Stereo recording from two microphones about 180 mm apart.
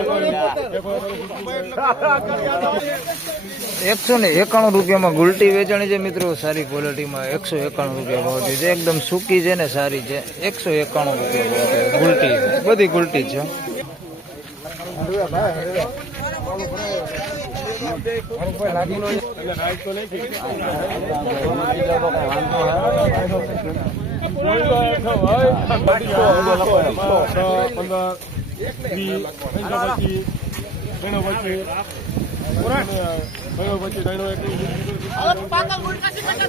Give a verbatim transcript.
એકસો ને એકાણું રૂપિયામાં ગુલટી વેચાણી છે મિત્રો, સારી ક્વોલિટીમાં એકસો એકાણું રૂપિયા ભાવ છે. એકદમ સૂકી છે ને સારી છે, એકસો એકાણું રૂપિયા ભાવ છે. ગુલટી બધી ગુલટી છે.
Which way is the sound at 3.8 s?
15° left (ahead or behind).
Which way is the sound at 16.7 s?
20° left (ahead or behind).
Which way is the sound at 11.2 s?
60° left (ahead or behind).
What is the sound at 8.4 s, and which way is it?
Speech, 5° left (ahead or behind).